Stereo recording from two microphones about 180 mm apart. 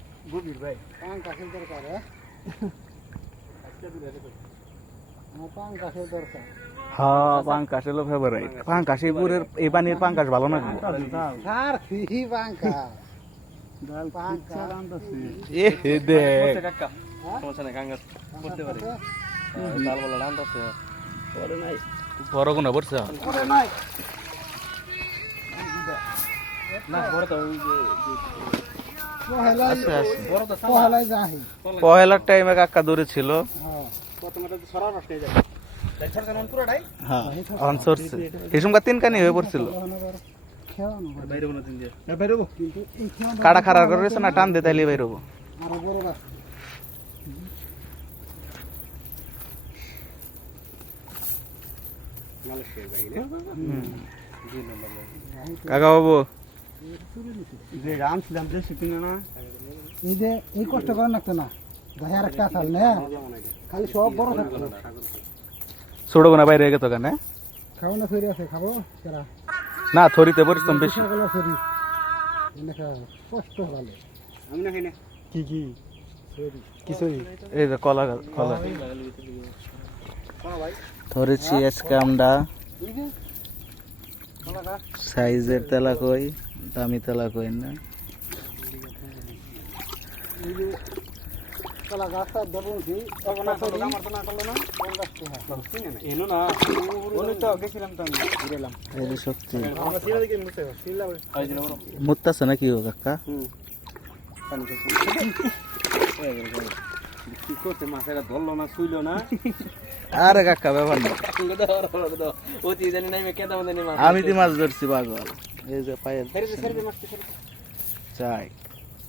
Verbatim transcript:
গভীর ভাই পাঙ্কা খেল দরকার আমার পাঙ্কা খেল দরকার হ্যাঁ পাঙ্কাশ হলো ফেভারিট পাঙ্কাশ এই পুরের এই পানির পাঙ্কাশ ভালো না স্যার ফি পাঙ্কা ডাল পাঙ্কা রান্দাছি এ দে সমস্যা নাই কাঙ্গাস করতে পারে ডাল বলা রান্দাছে পরে নাই বড় কোনা পড়ছে পরে নাই না বড় তো ওই যে পহেলা বড় তো পহেলাই যাই পহেলার টাইমে কাকা দূরে ছিল হ্যাঁ প্রথমটা সরা নষ্ট হয়ে যায় সরকার মন পুরোটাই হ্যাঁ আনসার এসম কা তিন কানি হয়ে পড়ছিল বাইরে কোন দিন দিয়ে না বাইরে কিন্তু এই কাটা খারাপ করেছে না টান দে তাইলে বাইরে হবো আর বড় গাছ মালয়েশিয়া যাইলে হুম দুই নম্বর কাকা বাবু যে রাম ছিলাম দেশে কিনা না এই যে এই কষ্ট করে লাগতো না ভাই আর একটা সাল না খালি সব বড় থাকতো ছোট কোনা বাইরে গেতো কেন খাও না ফেরি আছে খাবো কেরা না থরিতে পরিশ্রম বেশি সরি এনে খাও কষ্ট ভালো আমি না খাই না কি কি সরি কি সরি এই যে কলা কলা ভাই ধরেছি আজকে আমরা সাইজের তেলা কই দামি তেলা কই না কলা গাছটা দেবো কি এখন না করলে আমার তো না করলে না কোন গাছটা হ্যাঁ না এনো না ওনি তো গেছিলাম তো আমি ঘুরেলাম এই সত্যি আমরা সিলা দিকে মুতে সিলা ওই যে বড় মুত্তাছে নাকি ও কাকা হুম পানি তো কি করতে মাছেরা ধরলো না শুইলো না আরে কাকা ব্যাপার না ও তি জানি নাই মে কেদা মনে মাছ আমি দি মাছ ধরছি পাগল এই যে পায়েল ছেড়ে ছেড়ে মাছ ছেড়ে চাই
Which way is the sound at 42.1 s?
70° left (ahead or behind).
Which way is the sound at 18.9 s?
40° right (ahead or behind).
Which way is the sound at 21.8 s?
40° right (ahead or behind).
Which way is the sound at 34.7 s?
65° left (ahead or behind).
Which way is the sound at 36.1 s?
65° left (ahead or behind).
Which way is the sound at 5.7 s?
25° right (ahead or behind).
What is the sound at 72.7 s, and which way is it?
Speech, 65° left (ahead or behind).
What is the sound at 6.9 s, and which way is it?
Speech, 15° left (ahead or behind).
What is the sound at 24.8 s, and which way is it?
Music, 35° right (ahead or behind).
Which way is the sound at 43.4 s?
5° left (ahead or behind).